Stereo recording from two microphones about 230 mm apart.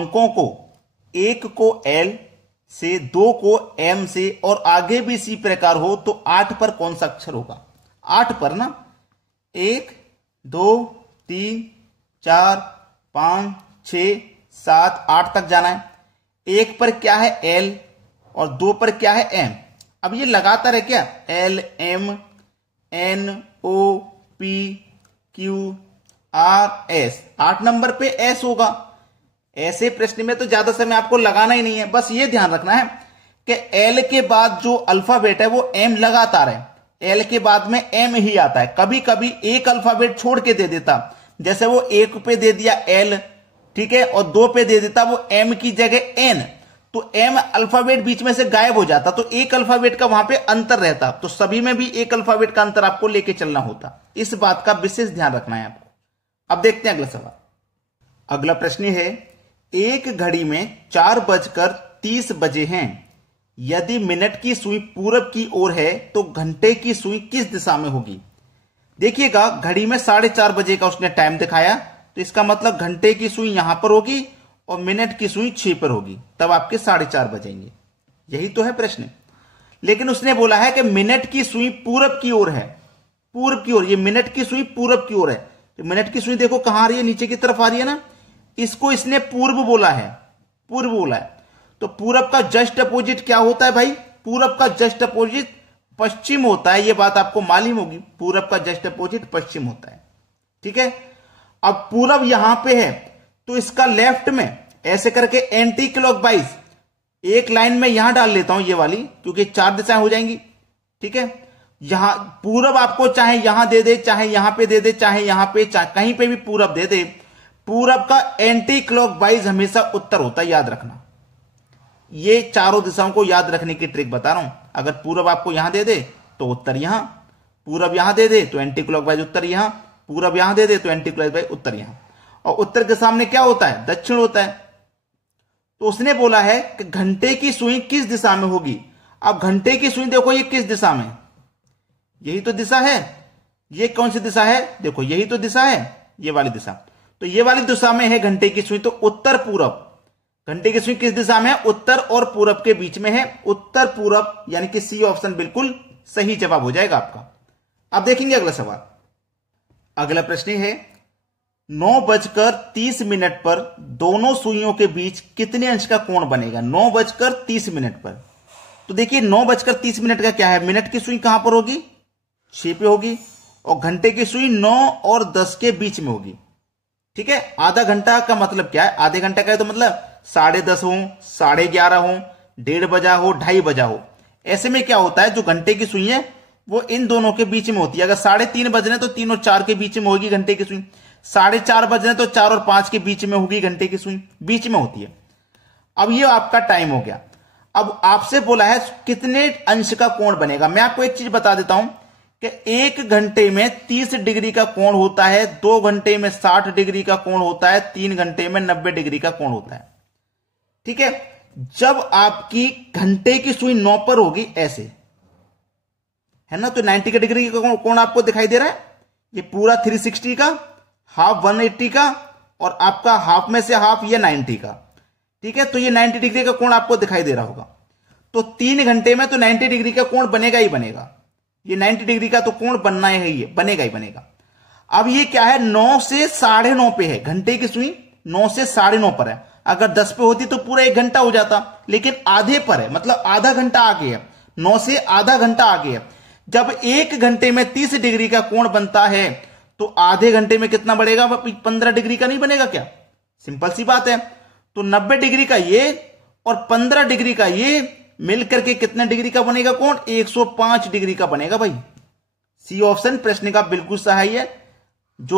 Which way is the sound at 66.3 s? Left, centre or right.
Centre.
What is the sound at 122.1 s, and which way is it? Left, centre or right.
A man's voice, centre.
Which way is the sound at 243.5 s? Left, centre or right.
Centre.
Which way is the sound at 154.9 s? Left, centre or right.
Centre.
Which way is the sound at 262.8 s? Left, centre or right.
Centre.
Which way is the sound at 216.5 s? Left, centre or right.
Centre.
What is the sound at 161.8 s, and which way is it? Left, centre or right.
Speech, centre.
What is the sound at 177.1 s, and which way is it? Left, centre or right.
Speech, centre.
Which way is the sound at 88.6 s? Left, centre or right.
Centre.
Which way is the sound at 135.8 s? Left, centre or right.
Centre.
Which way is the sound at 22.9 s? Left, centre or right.
Centre.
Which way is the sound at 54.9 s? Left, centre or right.
Centre.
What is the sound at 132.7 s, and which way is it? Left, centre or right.
Speech, centre.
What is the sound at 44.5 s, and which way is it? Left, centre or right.
Speech, centre.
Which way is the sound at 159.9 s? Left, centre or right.
Centre.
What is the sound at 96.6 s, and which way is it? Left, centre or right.
Speech, centre.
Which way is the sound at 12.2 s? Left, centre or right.
Centre.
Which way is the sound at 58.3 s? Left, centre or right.
Centre.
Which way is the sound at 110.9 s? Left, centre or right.
Centre.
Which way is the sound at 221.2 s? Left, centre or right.
Centre.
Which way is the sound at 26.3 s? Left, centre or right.
Centre.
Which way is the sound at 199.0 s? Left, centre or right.
Centre.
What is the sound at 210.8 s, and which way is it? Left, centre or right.
A woman's voice, centre.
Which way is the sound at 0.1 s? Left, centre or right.
Centre.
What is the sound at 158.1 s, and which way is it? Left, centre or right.
Speech, centre.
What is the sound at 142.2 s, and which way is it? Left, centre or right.
Speech, centre.